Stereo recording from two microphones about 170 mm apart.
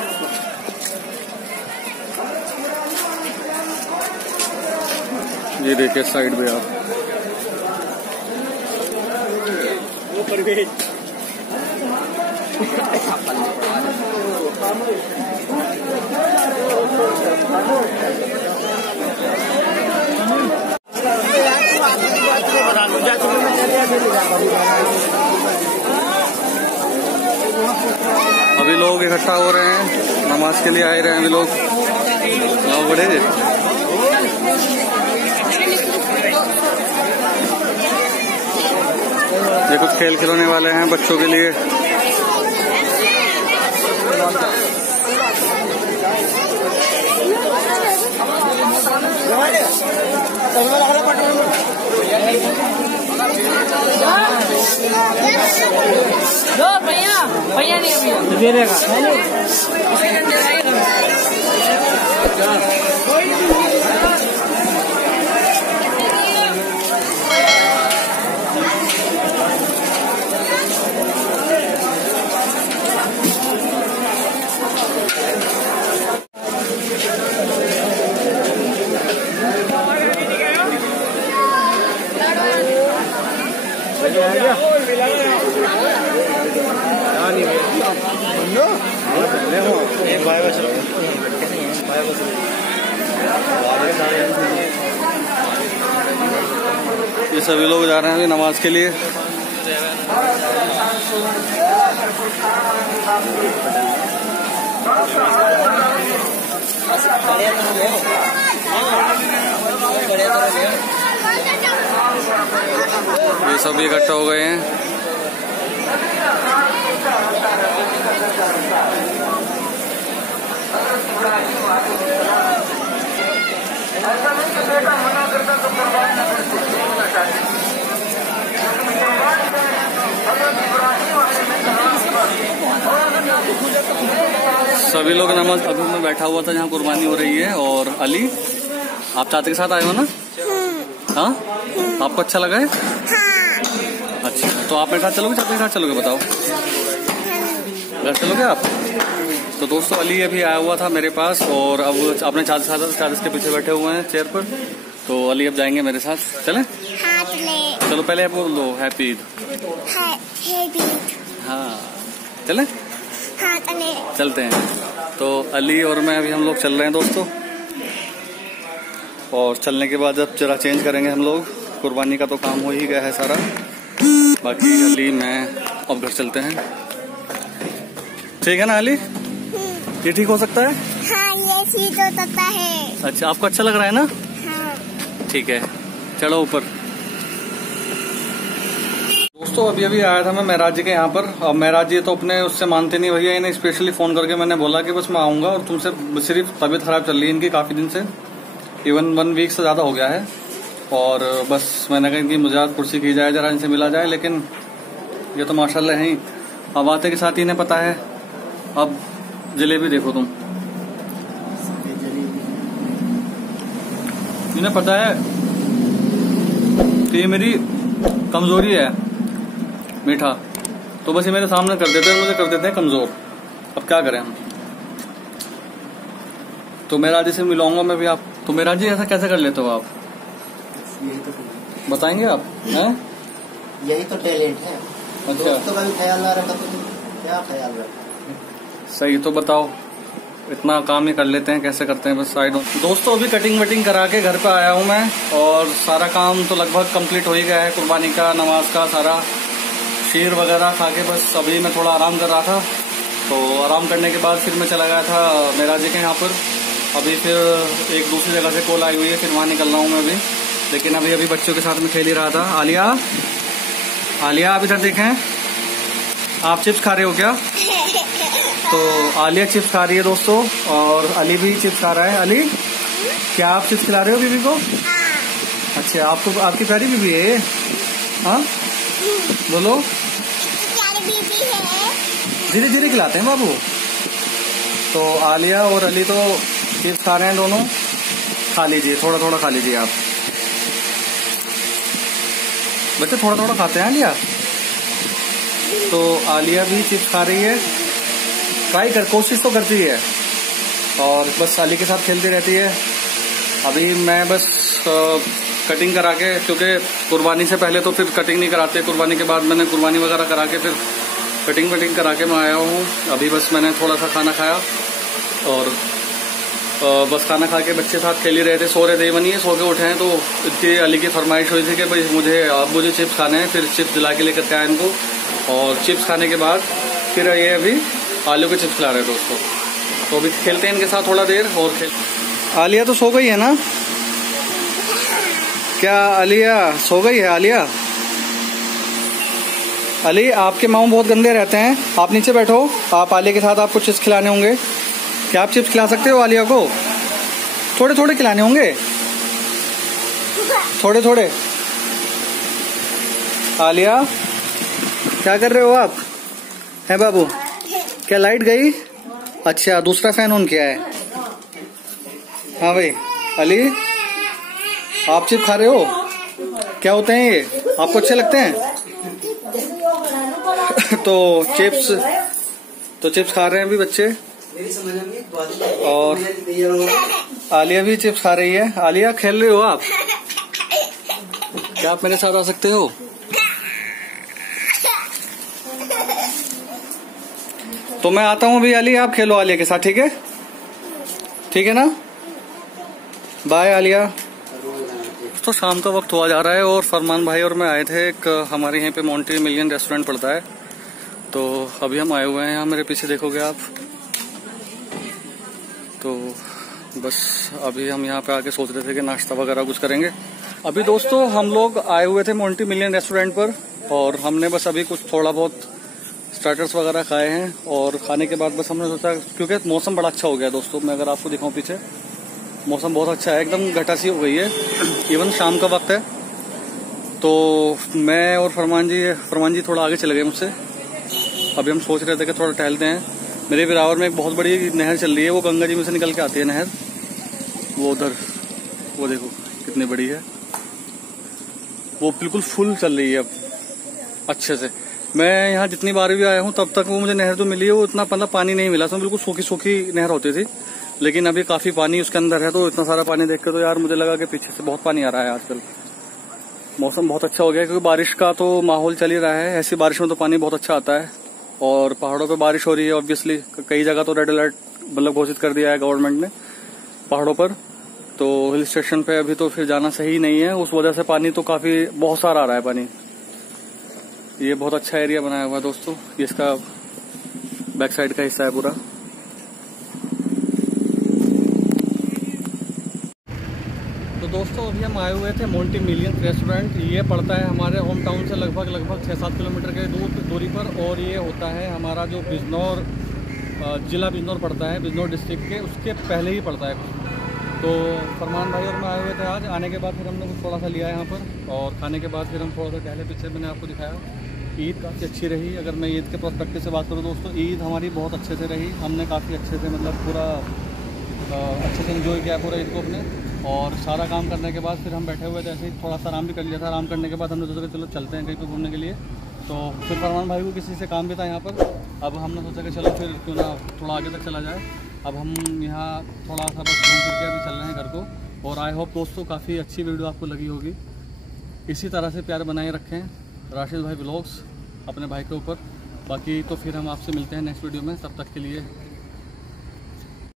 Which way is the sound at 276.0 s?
15° right (ahead or behind).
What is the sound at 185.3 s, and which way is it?
Speech, centre (ahead or behind).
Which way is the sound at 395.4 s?
5° left (ahead or behind).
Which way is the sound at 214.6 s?
5° left (ahead or behind).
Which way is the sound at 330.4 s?
5° left (ahead or behind).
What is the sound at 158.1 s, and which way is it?
Speech, 10° right (ahead or behind).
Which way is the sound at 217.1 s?
Centre (ahead or behind).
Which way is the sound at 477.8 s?
10° right (ahead or behind).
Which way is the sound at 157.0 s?
25° left (ahead or behind).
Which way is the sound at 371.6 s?
Centre (ahead or behind).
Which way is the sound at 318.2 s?
5° left (ahead or behind).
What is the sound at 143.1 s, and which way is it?
Music, 15° left (ahead or behind).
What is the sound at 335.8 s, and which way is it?
Speech, 5° left (ahead or behind).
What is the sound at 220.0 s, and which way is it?
A man's voice, 5° left (ahead or behind).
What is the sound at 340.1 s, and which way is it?
Speech, centre (ahead or behind).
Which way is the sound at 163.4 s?
10° left (ahead or behind).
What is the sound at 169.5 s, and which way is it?
A man's voice, 5° left (ahead or behind).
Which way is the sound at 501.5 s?
5° right (ahead or behind).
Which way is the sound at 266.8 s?
10° right (ahead or behind).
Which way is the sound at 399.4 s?
5° left (ahead or behind).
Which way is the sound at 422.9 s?
Centre (ahead or behind).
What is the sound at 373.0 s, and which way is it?
Speech, 10° right (ahead or behind).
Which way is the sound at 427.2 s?
5° left (ahead or behind).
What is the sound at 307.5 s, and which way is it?
Speech, 10° left (ahead or behind).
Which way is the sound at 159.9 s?
15° left (ahead or behind).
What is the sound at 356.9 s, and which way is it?
Speech, 10° left (ahead or behind).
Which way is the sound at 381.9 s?
35° right (ahead or behind).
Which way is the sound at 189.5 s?
5° left (ahead or behind).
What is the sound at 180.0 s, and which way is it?
Speech, 15° right (ahead or behind).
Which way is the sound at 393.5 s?
Centre (ahead or behind).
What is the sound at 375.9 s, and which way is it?
Speech, 5° right (ahead or behind).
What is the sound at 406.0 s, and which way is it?
Speech, 10° left (ahead or behind).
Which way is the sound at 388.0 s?
Centre (ahead or behind).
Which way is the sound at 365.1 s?
Centre (ahead or behind).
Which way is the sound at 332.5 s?
Centre (ahead or behind).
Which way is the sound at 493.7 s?
5° left (ahead or behind).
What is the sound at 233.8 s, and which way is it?
Speech, 25° right (ahead or behind).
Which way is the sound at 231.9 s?
25° left (ahead or behind).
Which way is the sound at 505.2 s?
5° right (ahead or behind).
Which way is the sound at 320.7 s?
5° left (ahead or behind).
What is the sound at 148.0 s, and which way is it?
Speech, centre (ahead or behind).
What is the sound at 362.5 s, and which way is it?
Speech, centre (ahead or behind).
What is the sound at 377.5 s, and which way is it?
Speech, 5° right (ahead or behind).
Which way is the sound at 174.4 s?
5° left (ahead or behind).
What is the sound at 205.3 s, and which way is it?
A man's voice, centre (ahead or behind).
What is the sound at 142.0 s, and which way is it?
Speech, centre (ahead or behind).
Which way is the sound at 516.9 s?
5° right (ahead or behind).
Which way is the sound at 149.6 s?
Centre (ahead or behind).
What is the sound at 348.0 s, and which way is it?
Speech, centre (ahead or behind).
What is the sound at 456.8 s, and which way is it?
Speech, 15° left (ahead or behind).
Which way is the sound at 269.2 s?
10° right (ahead or behind).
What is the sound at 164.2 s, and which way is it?
Speech, 10° right (ahead or behind).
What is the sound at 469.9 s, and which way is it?
Speech, 5° left (ahead or behind).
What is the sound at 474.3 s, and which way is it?
Speech, 5° left (ahead or behind).